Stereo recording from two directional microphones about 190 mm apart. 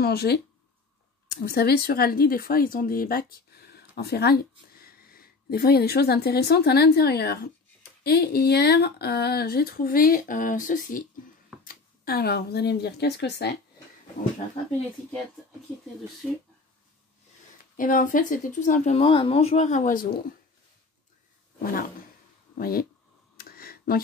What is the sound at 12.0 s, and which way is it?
A woman's voice, 55° left (ahead or behind).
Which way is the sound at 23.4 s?
50° left (ahead or behind).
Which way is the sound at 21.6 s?
50° left (ahead or behind).